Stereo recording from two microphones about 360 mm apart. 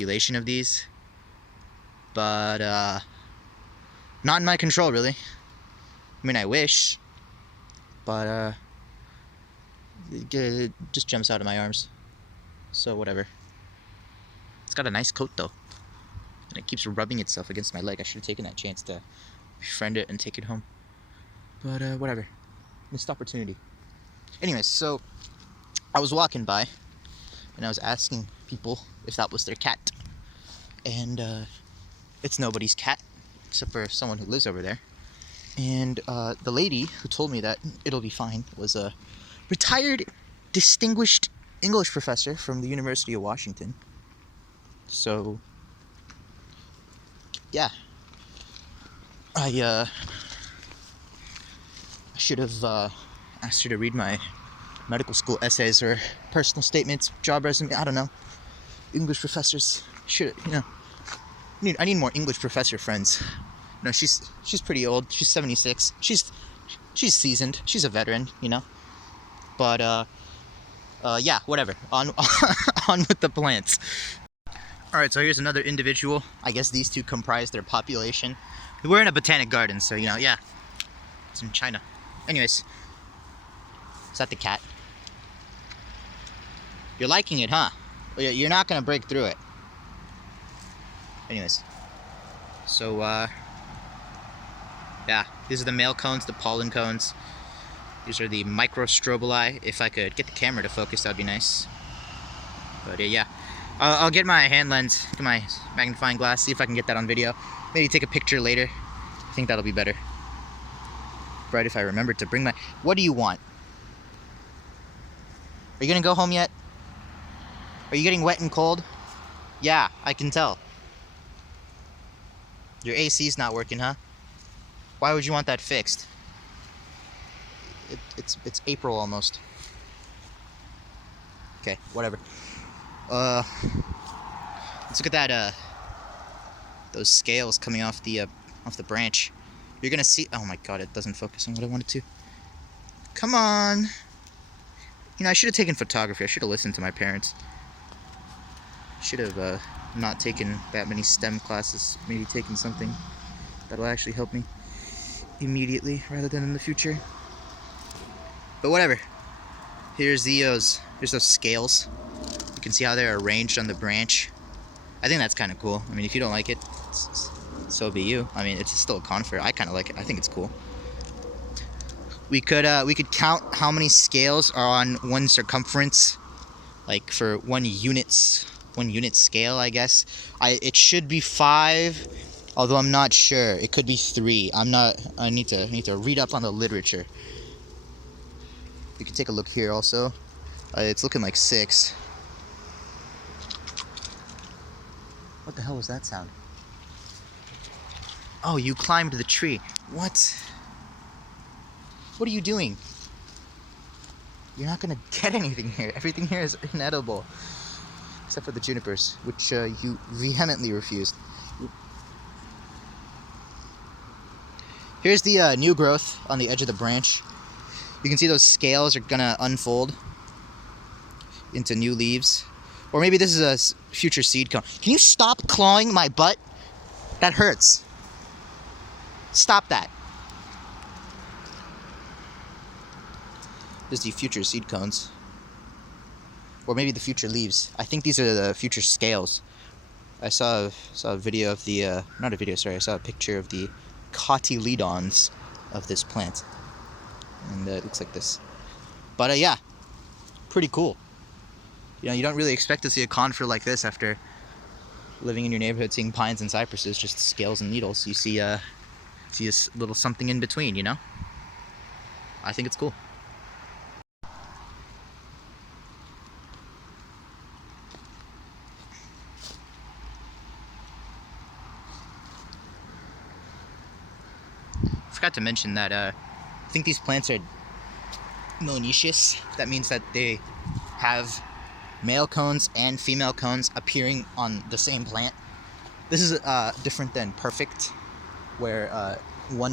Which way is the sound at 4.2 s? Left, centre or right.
Centre.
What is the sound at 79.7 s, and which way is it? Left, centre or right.
Speech, centre.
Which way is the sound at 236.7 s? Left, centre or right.
Centre.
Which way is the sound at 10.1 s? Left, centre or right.
Centre.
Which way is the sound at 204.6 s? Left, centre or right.
Centre.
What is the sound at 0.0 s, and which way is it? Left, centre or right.
A man's voice, centre.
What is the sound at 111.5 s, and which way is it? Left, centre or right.
Speech, centre.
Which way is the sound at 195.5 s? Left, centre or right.
Centre.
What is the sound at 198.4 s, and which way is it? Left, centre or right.
Speech, centre.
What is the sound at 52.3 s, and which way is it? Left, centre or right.
Speech, centre.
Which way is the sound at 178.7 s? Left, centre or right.
Centre.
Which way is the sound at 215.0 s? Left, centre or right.
Centre.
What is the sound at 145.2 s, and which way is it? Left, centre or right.
Speech, centre.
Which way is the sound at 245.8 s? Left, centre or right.
Centre.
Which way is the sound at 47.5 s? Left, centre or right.
Centre.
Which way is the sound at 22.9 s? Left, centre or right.
Centre.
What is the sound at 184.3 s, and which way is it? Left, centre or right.
Speech, right.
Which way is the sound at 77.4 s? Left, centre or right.
Centre.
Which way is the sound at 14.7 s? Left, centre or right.
Centre.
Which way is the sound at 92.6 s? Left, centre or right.
Centre.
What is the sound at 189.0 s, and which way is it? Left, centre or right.
Speech, centre.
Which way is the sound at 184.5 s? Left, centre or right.
Centre.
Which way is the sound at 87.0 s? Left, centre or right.
Centre.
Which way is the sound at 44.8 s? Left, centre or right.
Centre.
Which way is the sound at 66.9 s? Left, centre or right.
Centre.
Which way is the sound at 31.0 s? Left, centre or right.
Centre.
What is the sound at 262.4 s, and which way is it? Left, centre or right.
Speech, centre.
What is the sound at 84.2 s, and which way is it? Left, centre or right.
Speech, centre.